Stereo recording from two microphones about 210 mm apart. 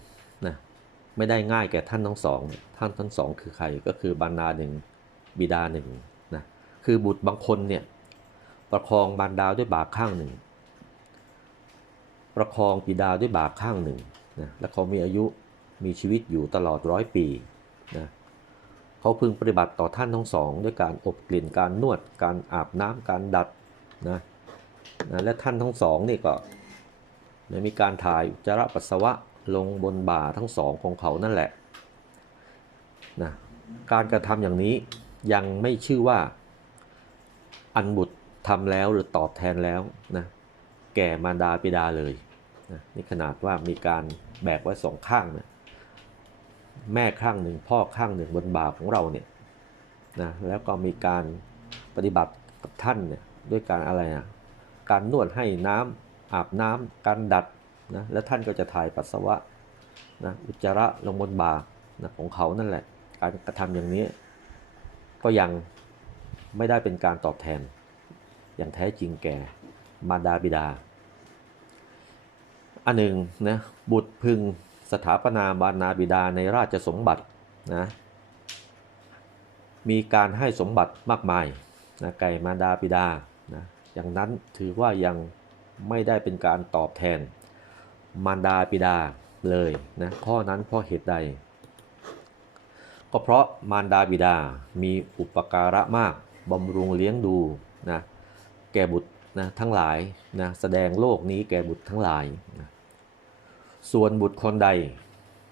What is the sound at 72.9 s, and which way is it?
Speech, 25° right (ahead or behind).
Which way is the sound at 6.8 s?
25° right (ahead or behind).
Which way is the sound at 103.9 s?
25° right (ahead or behind).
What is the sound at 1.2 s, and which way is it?
Speech, 25° right (ahead or behind).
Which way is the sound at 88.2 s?
25° right (ahead or behind).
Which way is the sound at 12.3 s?
25° right (ahead or behind).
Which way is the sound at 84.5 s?
25° right (ahead or behind).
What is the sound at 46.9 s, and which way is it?
Speech, 25° right (ahead or behind).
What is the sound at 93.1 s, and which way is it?
Speech, 30° right (ahead or behind).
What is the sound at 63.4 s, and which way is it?
Speech, 25° right (ahead or behind).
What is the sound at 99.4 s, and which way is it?
Speech, 25° right (ahead or behind).